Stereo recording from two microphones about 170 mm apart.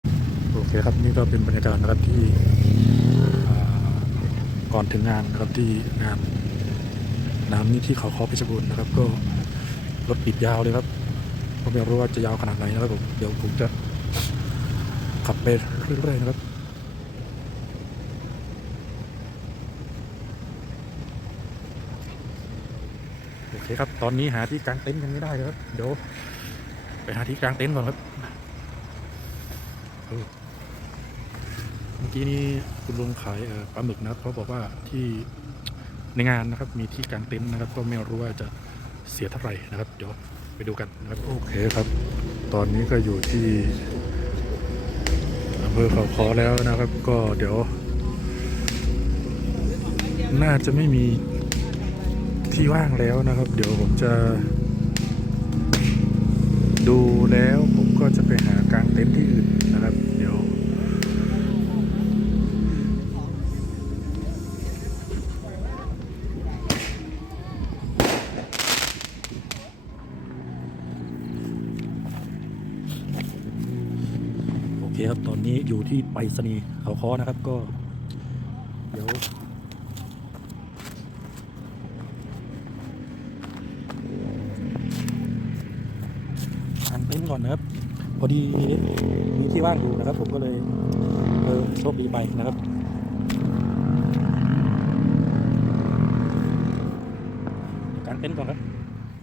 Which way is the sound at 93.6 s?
15° right (ahead or behind).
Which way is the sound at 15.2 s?
30° left (ahead or behind).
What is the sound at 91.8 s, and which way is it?
Speech, 30° right (ahead or behind).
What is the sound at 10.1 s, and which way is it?
Speech, 30° left (ahead or behind).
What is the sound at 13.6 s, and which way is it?
Speech, 10° left (ahead or behind).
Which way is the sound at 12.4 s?
25° left (ahead or behind).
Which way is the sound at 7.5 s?
30° left (ahead or behind).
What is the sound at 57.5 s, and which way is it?
Vehicle, 10° left (ahead or behind).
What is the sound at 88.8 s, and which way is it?
Vehicle, 45° right (ahead or behind).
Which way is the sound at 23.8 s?
10° left (ahead or behind).